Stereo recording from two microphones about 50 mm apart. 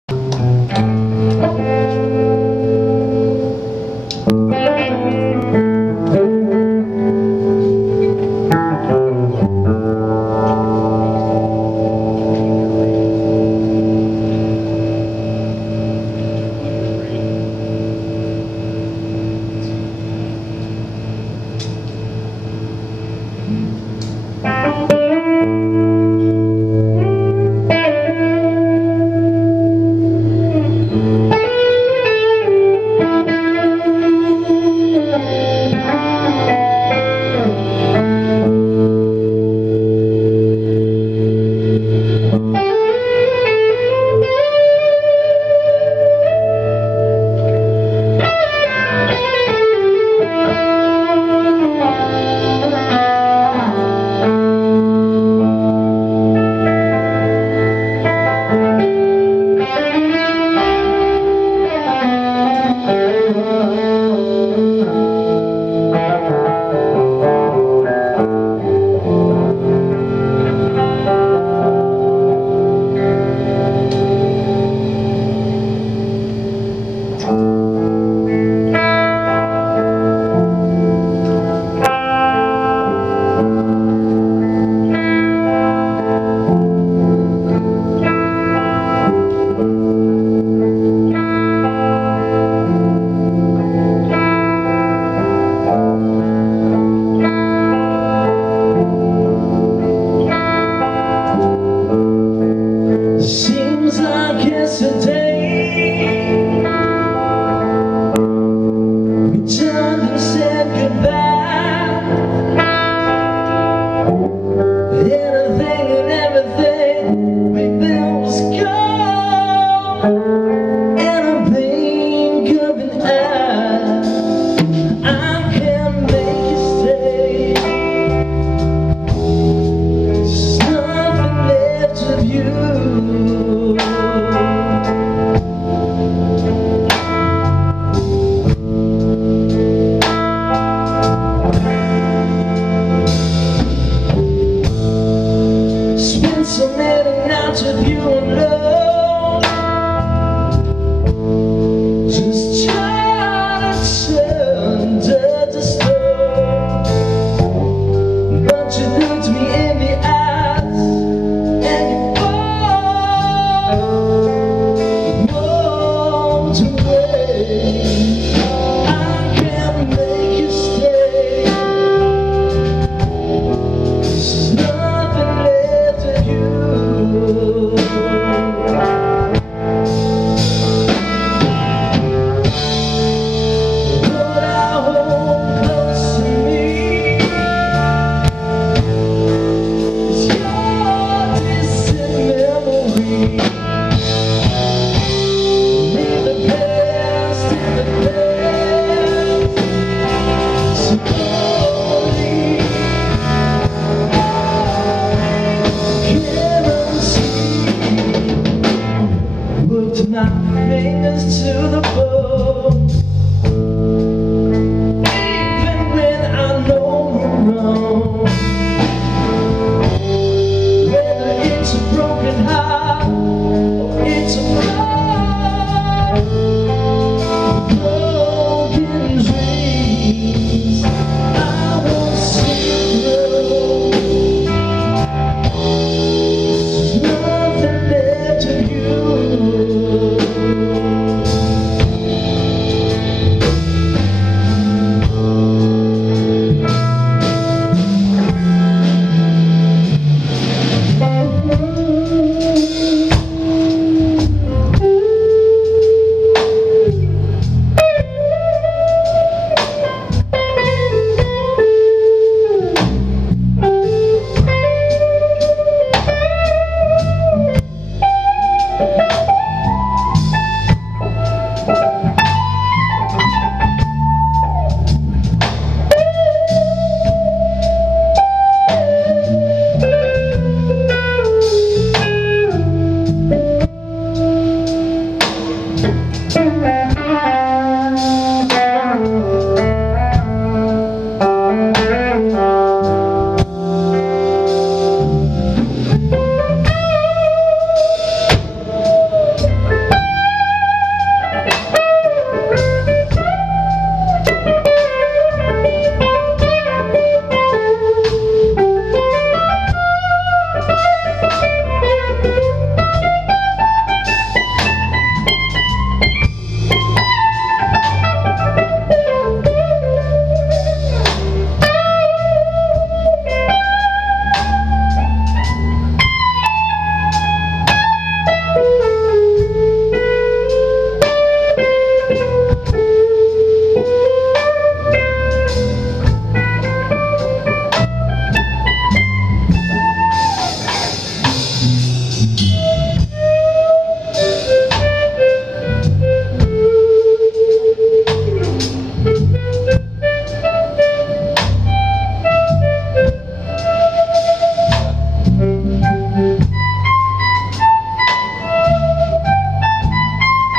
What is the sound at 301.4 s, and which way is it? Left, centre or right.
Music, centre.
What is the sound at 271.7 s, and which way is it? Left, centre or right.
Music, centre.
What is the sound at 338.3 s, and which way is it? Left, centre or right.
Music, left.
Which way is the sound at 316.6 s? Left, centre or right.
Left.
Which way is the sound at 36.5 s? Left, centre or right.
Centre.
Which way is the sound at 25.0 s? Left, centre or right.
Left.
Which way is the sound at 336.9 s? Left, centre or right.
Centre.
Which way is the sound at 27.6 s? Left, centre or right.
Left.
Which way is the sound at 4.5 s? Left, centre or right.
Left.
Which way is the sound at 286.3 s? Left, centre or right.
Centre.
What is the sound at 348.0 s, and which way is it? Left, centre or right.
Music, centre.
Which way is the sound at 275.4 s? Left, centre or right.
Centre.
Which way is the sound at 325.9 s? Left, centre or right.
Left.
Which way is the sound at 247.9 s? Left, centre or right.
Centre.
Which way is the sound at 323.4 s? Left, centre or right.
Centre.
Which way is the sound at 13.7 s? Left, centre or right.
Left.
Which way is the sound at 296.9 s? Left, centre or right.
Centre.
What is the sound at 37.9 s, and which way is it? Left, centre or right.
Music, centre.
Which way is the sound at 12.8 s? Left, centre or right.
Left.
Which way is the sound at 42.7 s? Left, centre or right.
Left.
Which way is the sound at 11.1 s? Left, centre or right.
Centre.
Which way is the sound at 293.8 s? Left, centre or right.
Centre.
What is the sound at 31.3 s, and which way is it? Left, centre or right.
Music, left.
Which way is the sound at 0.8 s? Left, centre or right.
Left.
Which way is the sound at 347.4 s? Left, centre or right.
Left.